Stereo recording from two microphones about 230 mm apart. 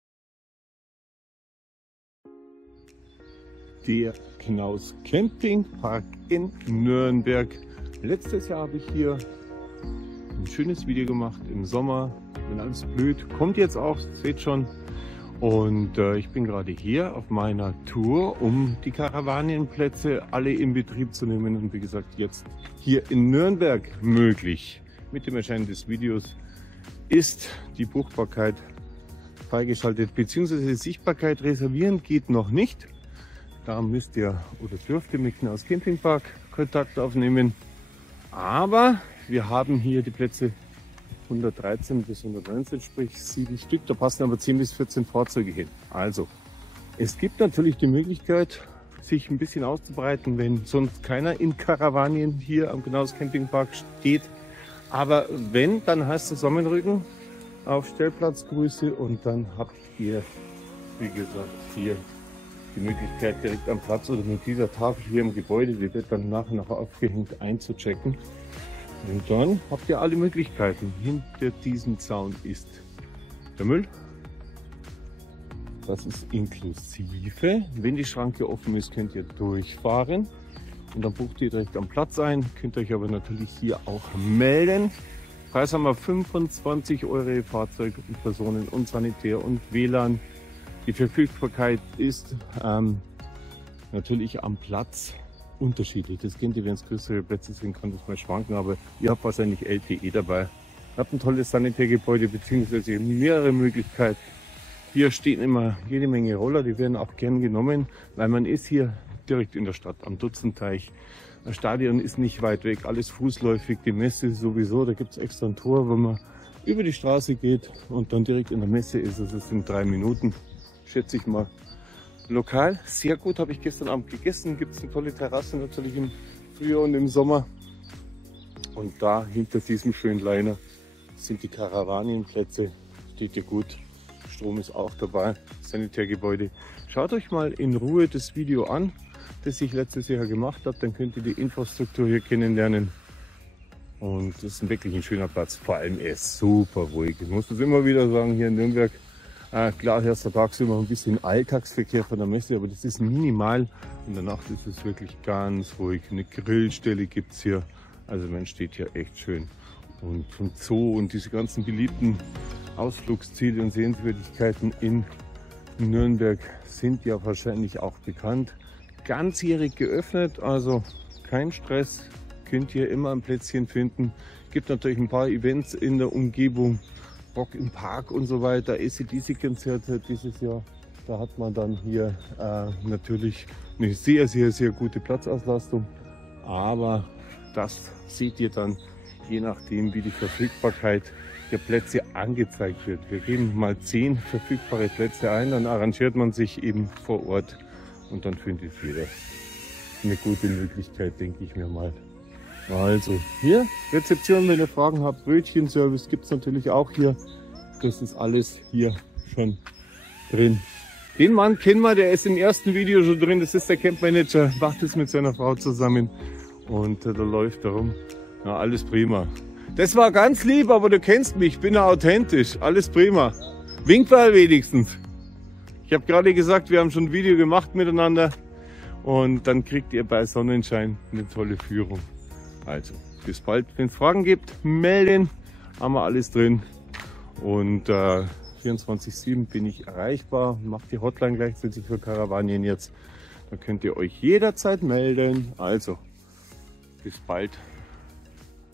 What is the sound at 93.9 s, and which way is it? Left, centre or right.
Speech, right.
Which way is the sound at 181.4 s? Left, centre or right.
Centre.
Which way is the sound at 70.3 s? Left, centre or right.
Centre.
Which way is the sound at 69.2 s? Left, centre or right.
Right.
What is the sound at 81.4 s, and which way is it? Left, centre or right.
Speech, left.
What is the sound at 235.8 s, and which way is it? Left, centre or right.
Speech, centre.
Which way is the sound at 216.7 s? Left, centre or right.
Centre.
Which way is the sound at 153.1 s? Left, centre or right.
Centre.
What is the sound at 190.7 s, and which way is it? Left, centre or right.
Speech, centre.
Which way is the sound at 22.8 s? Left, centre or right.
Centre.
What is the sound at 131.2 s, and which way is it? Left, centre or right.
Speech, centre.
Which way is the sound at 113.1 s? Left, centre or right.
Centre.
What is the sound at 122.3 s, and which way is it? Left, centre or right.
Speech, centre.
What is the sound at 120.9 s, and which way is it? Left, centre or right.
Speech, centre.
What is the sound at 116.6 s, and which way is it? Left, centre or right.
Speech, right.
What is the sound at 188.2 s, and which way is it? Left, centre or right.
Speech, centre.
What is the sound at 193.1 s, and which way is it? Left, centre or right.
Speech, left.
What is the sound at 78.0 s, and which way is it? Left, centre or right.
Speech, centre.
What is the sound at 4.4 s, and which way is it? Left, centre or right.
Speech, right.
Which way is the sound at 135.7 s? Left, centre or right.
Centre.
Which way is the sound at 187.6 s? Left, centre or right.
Centre.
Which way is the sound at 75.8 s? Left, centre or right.
Right.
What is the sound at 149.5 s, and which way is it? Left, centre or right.
Speech, centre.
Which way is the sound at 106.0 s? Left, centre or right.
Centre.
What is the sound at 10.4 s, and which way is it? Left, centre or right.
Speech, centre.